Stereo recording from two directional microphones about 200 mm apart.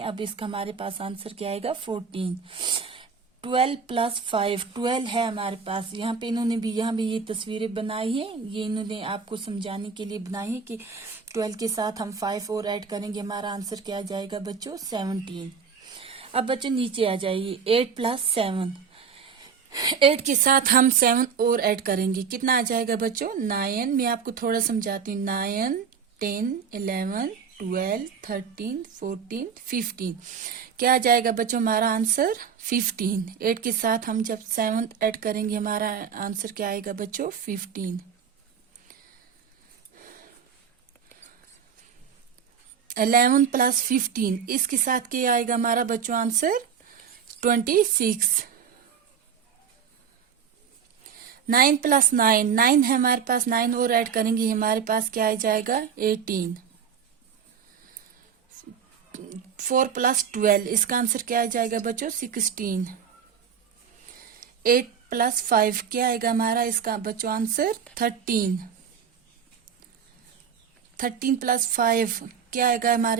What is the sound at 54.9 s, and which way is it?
Speech, 45° right (ahead or behind).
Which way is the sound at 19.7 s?
20° right (ahead or behind).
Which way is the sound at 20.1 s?
35° right (ahead or behind).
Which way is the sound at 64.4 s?
45° right (ahead or behind).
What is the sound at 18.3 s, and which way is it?
Speech, 25° right (ahead or behind).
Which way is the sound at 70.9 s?
45° right (ahead or behind).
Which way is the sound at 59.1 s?
40° right (ahead or behind).